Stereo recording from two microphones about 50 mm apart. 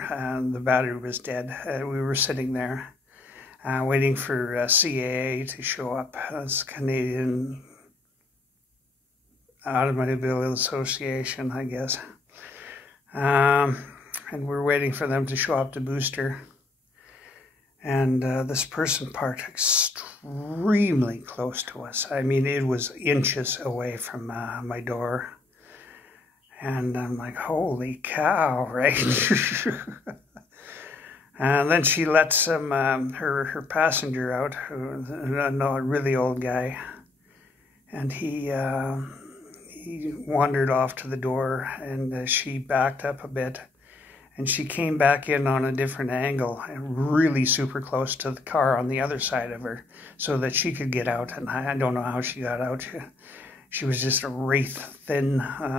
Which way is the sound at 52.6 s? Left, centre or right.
Right.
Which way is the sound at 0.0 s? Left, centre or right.
Right.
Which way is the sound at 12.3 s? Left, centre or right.
Right.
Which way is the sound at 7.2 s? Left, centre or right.
Centre.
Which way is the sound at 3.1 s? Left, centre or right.
Right.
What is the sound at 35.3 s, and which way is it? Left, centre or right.
Speech, right.